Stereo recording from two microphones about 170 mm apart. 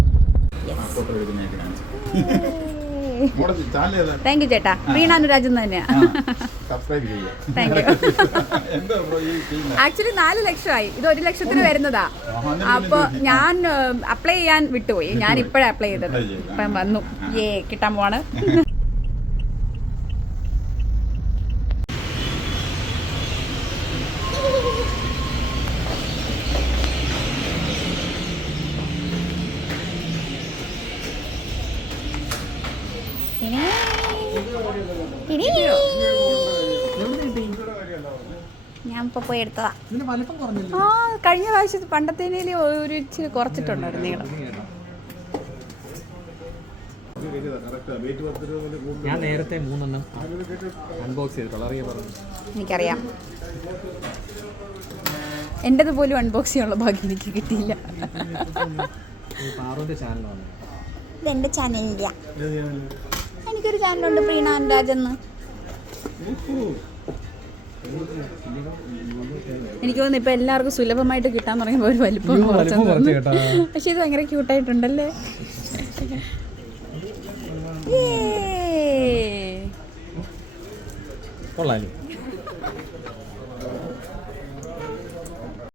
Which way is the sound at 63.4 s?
25° right (ahead or behind).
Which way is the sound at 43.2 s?
20° right (ahead or behind).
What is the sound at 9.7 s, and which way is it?
A woman's voice, 15° right (ahead or behind).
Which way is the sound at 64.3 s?
25° right (ahead or behind).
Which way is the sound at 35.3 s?
35° right (ahead or behind).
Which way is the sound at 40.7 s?
20° right (ahead or behind).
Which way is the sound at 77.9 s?
20° right (ahead or behind).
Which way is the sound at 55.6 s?
10° right (ahead or behind).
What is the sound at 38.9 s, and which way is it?
A woman's voice, 10° right (ahead or behind).